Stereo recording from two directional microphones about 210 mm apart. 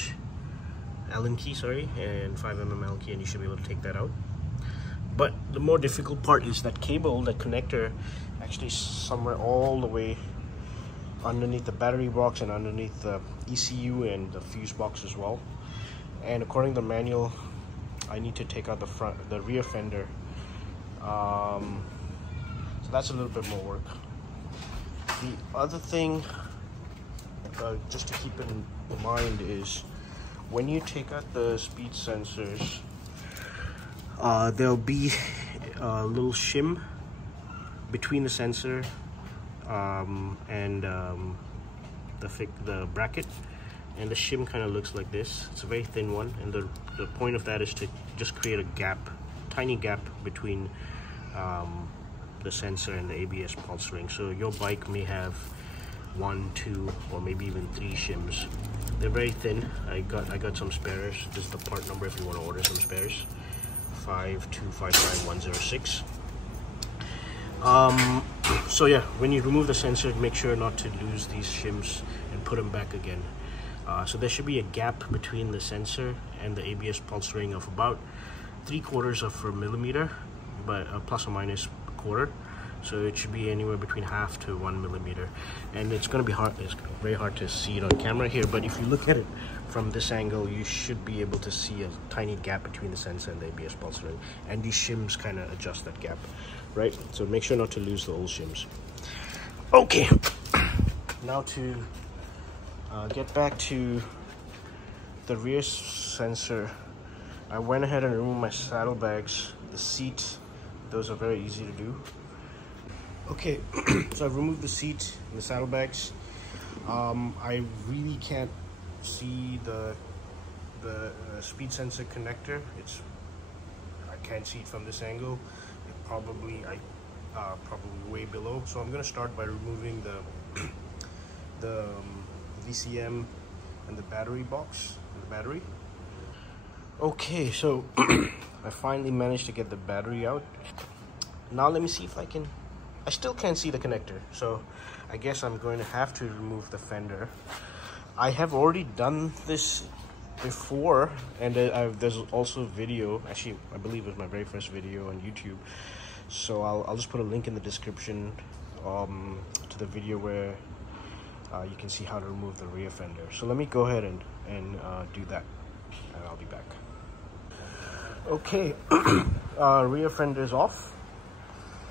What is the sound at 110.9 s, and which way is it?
Speech, 10° right (ahead or behind).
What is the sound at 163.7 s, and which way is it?
Speech, 5° right (ahead or behind).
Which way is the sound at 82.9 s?
5° right (ahead or behind).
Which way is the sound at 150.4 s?
10° right (ahead or behind).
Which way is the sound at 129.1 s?
10° right (ahead or behind).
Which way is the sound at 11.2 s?
Centre (ahead or behind).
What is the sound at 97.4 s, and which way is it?
Speech, centre (ahead or behind).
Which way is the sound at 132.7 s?
15° right (ahead or behind).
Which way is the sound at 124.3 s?
10° right (ahead or behind).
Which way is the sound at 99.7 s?
Centre (ahead or behind).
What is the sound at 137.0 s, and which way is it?
A man's voice, centre (ahead or behind).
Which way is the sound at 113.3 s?
5° right (ahead or behind).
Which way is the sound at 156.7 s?
Centre (ahead or behind).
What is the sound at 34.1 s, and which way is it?
Speech, 10° right (ahead or behind).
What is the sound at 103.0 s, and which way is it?
Speech, 20° right (ahead or behind).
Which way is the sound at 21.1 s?
5° right (ahead or behind).